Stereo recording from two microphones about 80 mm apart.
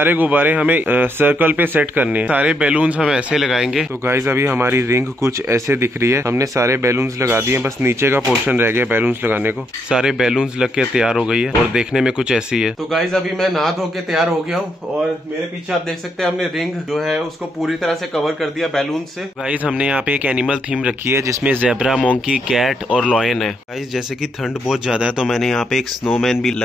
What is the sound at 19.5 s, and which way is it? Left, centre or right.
Speech, centre.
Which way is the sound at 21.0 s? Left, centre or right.
Right.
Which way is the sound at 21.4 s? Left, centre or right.
Centre.